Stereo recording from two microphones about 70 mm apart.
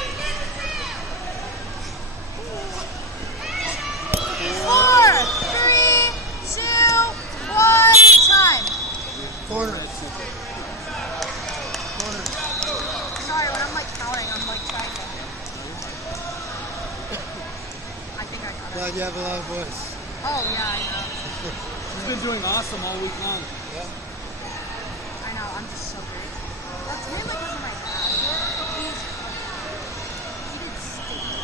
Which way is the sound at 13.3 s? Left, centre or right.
Left.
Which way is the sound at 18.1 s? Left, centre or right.
Left.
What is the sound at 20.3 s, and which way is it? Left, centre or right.
Speech, left.